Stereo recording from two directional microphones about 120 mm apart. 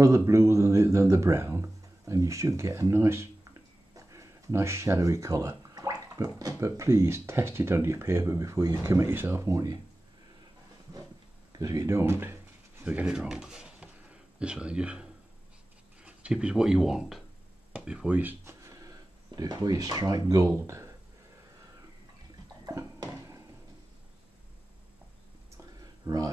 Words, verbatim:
the blue than the, than the brown, and you should get a nice, nice shadowy colour. But, but please test it on your paper before you commit yourself, won't you? Because if you don't, you'll get it wrong. This way, just see if it's what you want before you before you strike gold. Right.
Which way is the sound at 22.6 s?
30° right (ahead or behind).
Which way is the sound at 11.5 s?
30° right (ahead or behind).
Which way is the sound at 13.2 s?
5° right (ahead or behind).